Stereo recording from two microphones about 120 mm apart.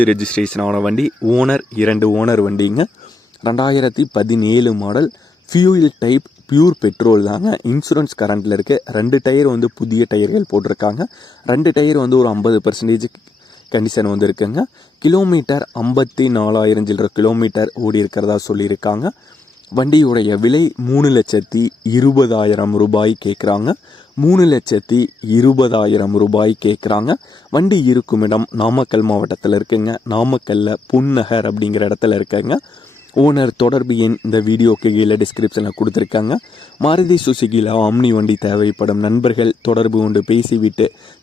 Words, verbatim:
Registration ஆன வண்டி, owner இரண்டு ஓனர் வண்டிங்க. ரெண்டாயிரத்தி பதினேழு மாடல், ஃபியூயில் டைப், பியூர் பெட்ரோல் தாங்க. இன்சூரன்ஸ் கரண்டில் இருக்குது. ரெண்டு டயர் வந்து புதிய டயர்கள் போட்டிருக்காங்க. ரெண்டு டயர் வந்து ஒரு ஐம்பது பர்சன்டேஜ் கண்டிஷன் வந்து இருக்குங்க. கிலோமீட்டர் ஐம்பத்தி நாலாயிரம் சில்லற கிலோமீட்டர் ஓடி இருக்கிறதா சொல்லியிருக்காங்க. வண்டியுடைய விலை மூணு லட்சத்தி இருபதாயிரம் ரூபாய் கேட்குறாங்க. மூணு லட்சத்தி இருபதாயிரம் ரூபாய் கேட்குறாங்க. வண்டி இருக்கும் இடம் நாமக்கல் மாவட்டத்தில் இருக்குங்க. நாமக்கல்ல புன்னகர் அப்படிங்கிற இடத்துல இருக்குங்க. ஓனர் தொடர்பு எண் இந்த வீடியோக்கு கீழே டிஸ்கிரிப்ஷனில் கொடுத்துருக்காங்க. மாருதி சுசுகியில் ஆம்னி வண்டி தேவைப்படும் நண்பர்கள் தொடர்பு கொண்டு பேசிவிட்டு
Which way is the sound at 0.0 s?
5° left (ahead or behind).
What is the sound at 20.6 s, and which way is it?
Speech, 30° left (ahead or behind).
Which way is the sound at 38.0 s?
40° left (ahead or behind).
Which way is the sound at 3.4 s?
40° left (ahead or behind).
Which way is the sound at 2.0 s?
20° left (ahead or behind).